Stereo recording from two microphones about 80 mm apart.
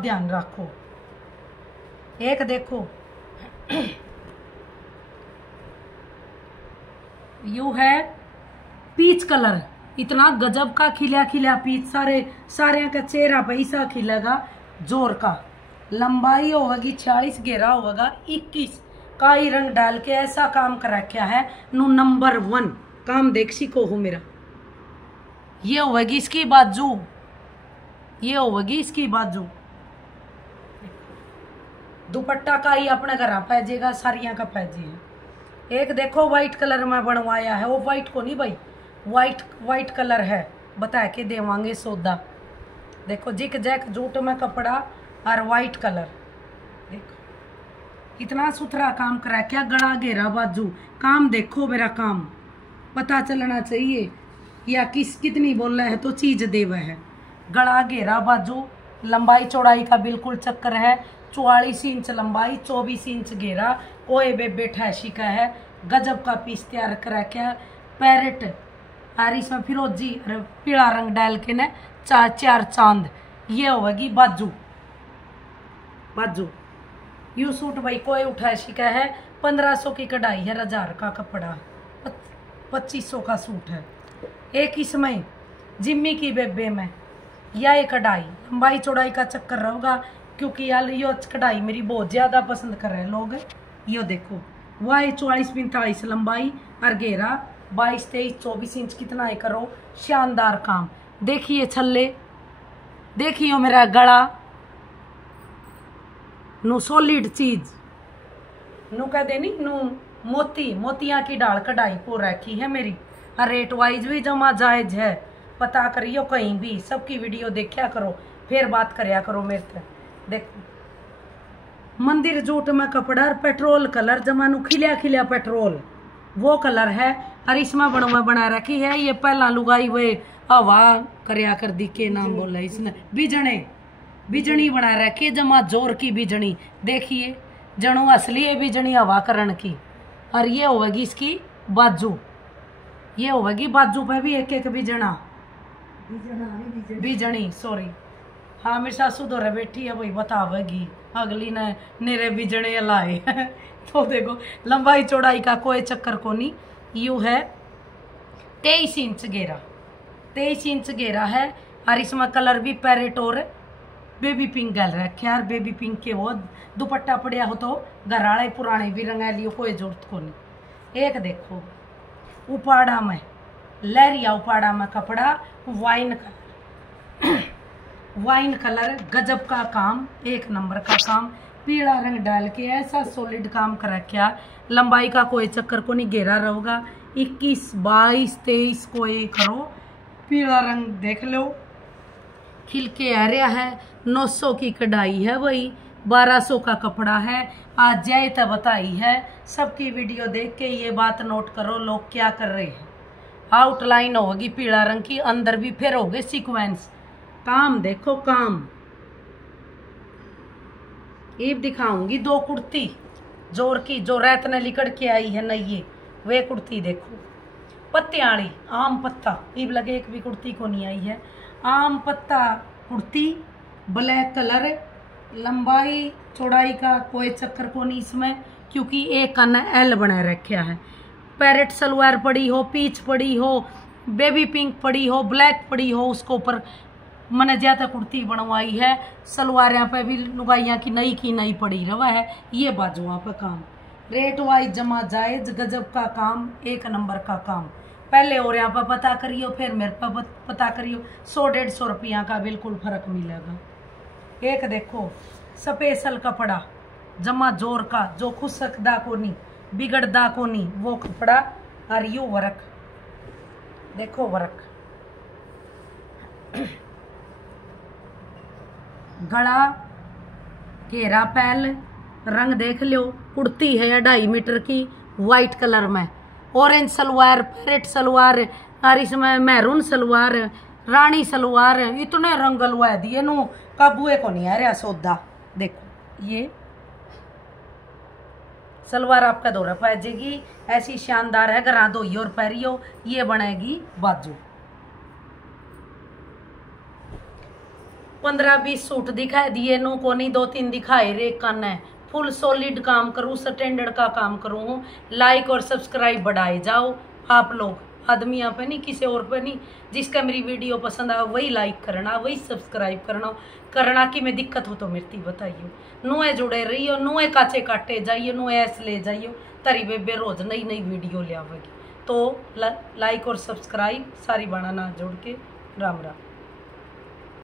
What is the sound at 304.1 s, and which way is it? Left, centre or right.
A woman's voice, centre.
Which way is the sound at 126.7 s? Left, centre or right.
Centre.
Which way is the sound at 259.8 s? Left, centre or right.
Left.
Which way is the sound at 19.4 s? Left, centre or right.
Left.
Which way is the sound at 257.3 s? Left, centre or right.
Centre.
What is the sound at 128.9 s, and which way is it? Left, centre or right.
Speech, centre.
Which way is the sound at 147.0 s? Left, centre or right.
Left.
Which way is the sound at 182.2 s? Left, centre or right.
Left.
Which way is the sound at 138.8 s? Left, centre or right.
Left.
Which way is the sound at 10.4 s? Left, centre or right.
Left.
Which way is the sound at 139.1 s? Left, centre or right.
Centre.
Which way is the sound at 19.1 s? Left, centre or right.
Left.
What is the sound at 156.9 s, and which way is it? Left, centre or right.
Speech, centre.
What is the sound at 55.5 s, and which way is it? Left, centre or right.
A woman's voice, centre.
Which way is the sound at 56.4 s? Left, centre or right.
Centre.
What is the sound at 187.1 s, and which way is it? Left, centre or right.
A woman's voice, left.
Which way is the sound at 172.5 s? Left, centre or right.
Left.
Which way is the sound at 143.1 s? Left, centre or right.
Centre.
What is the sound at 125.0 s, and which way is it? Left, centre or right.
Speech, right.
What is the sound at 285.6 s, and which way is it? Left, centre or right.
A woman's voice, left.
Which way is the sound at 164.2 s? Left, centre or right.
Left.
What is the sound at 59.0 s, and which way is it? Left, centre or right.
A woman's voice, left.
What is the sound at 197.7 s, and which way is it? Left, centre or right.
A woman's voice, left.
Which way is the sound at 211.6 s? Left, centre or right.
Centre.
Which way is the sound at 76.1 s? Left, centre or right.
Left.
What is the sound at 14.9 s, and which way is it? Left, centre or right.
Speech, left.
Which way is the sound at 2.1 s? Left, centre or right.
Centre.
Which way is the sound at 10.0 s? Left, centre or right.
Left.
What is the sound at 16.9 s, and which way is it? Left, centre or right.
A woman's voice, left.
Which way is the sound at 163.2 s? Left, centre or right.
Left.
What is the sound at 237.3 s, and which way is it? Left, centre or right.
A woman's voice, left.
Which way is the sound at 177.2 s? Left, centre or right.
Left.